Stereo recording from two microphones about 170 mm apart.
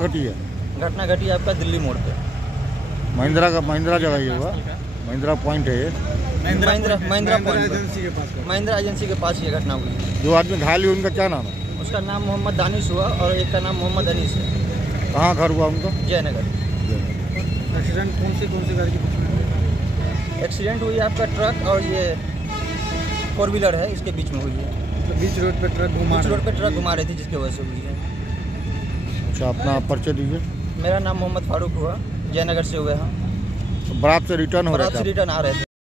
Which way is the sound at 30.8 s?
35° right (ahead or behind).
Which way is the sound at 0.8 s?
35° right (ahead or behind).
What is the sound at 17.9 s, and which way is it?
Speech, 90° right.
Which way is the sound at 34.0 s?
10° right (ahead or behind).